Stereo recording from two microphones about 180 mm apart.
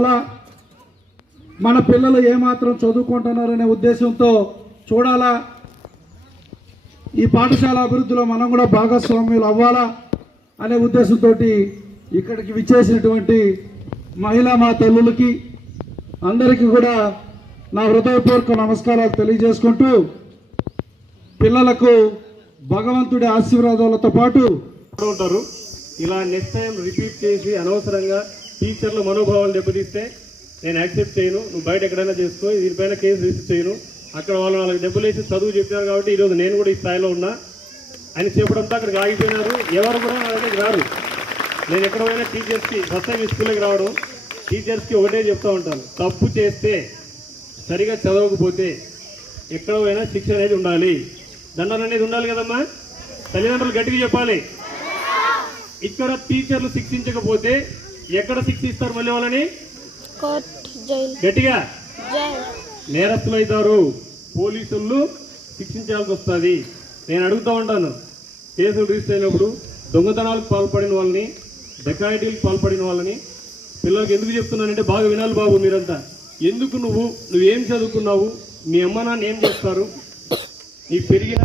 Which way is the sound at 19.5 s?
Centre (ahead or behind).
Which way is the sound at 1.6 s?
10° right (ahead or behind).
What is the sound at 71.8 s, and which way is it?
A man's voice, 15° right (ahead or behind).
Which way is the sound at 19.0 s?
15° left (ahead or behind).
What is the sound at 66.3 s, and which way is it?
A man's voice, 10° right (ahead or behind).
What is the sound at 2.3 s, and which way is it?
Speech, 10° left (ahead or behind).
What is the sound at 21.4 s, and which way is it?
A man's voice, 5° left (ahead or behind).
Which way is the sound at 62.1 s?
30° right (ahead or behind).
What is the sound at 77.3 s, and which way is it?
A man's voice, 5° right (ahead or behind).